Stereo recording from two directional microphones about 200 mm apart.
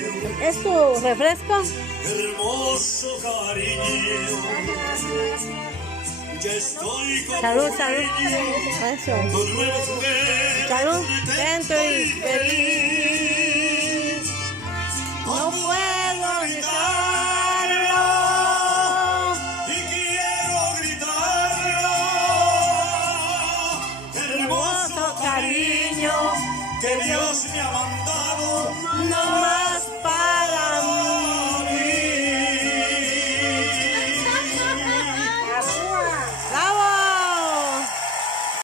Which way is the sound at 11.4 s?
5° right (ahead or behind).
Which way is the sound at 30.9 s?
25° left (ahead or behind).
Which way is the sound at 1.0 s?
Centre (ahead or behind).